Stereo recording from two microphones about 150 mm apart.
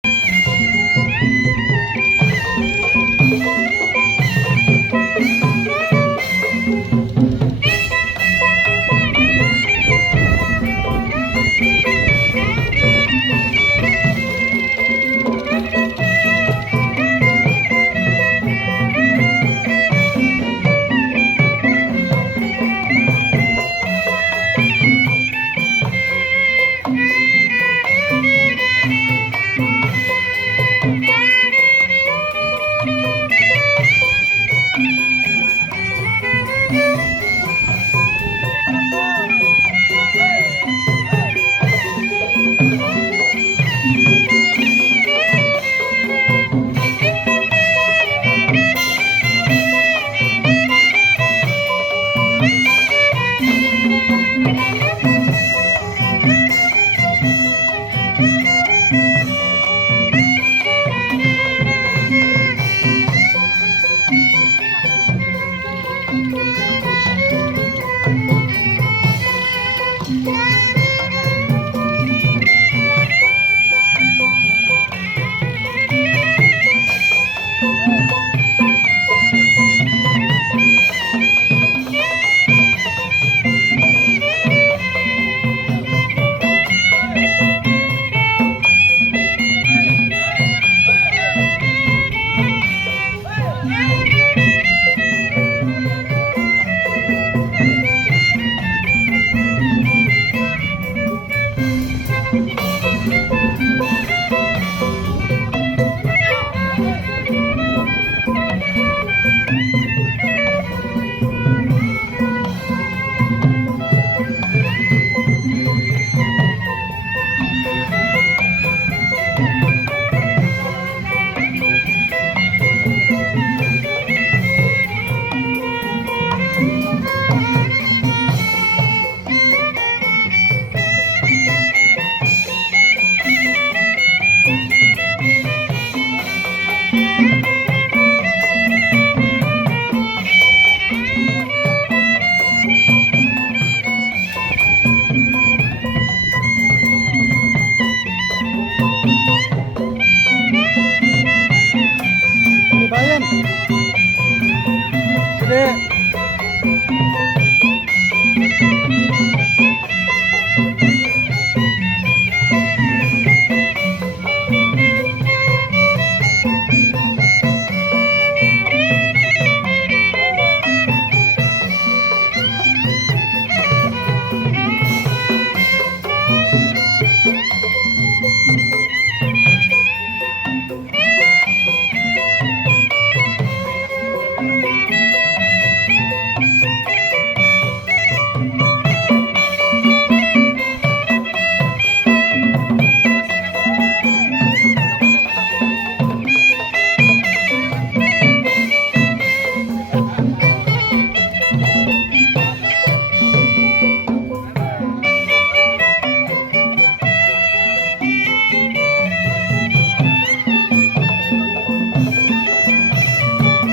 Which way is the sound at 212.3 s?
30° left (ahead or behind).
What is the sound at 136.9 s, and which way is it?
Music, 5° right (ahead or behind).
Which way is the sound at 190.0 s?
10° left (ahead or behind).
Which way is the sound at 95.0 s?
10° right (ahead or behind).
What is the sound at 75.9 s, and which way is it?
Music, 10° right (ahead or behind).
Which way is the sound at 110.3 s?
10° left (ahead or behind).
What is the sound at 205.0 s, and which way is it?
Music, centre (ahead or behind).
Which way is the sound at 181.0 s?
10° left (ahead or behind).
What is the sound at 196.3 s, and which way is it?
Music, centre (ahead or behind).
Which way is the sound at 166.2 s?
20° right (ahead or behind).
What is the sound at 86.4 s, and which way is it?
Music, 10° right (ahead or behind).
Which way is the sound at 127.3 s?
25° right (ahead or behind).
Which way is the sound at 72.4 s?
15° right (ahead or behind).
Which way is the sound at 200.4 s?
30° right (ahead or behind).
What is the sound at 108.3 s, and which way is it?
Music, 10° left (ahead or behind).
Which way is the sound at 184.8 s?
10° left (ahead or behind).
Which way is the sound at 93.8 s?
5° right (ahead or behind).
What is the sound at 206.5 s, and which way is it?
Music, 30° left (ahead or behind).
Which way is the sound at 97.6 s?
Centre (ahead or behind).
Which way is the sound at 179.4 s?
5° right (ahead or behind).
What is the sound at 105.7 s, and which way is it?
Music, 5° left (ahead or behind).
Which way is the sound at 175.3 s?
20° right (ahead or behind).